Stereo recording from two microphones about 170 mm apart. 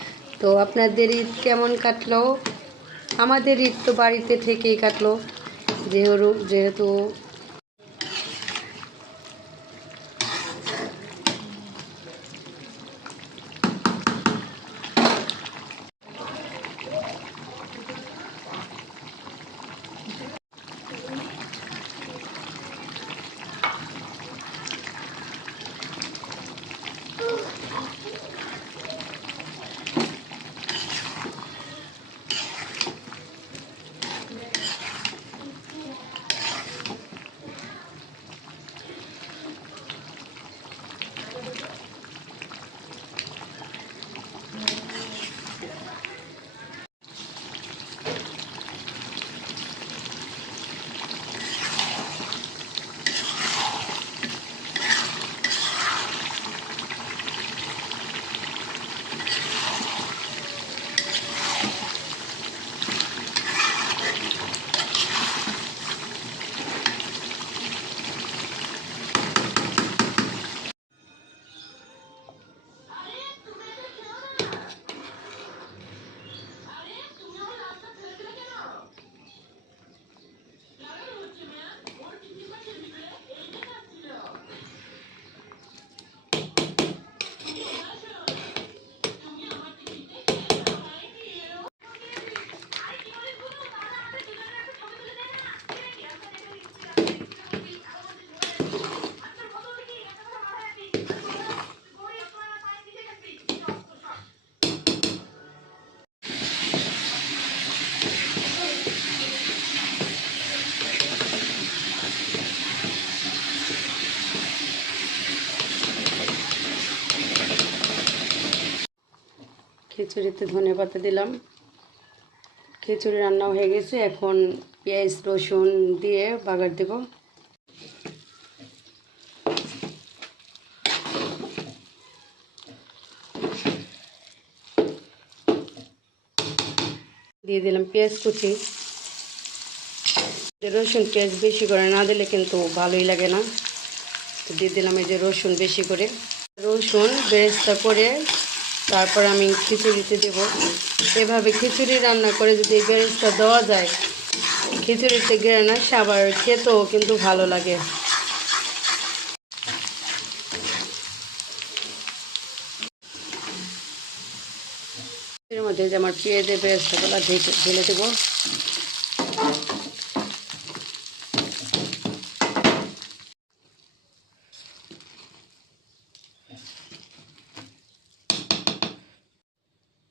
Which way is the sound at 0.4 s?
25° right (ahead or behind).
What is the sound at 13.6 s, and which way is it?
Tap, 10° right (ahead or behind).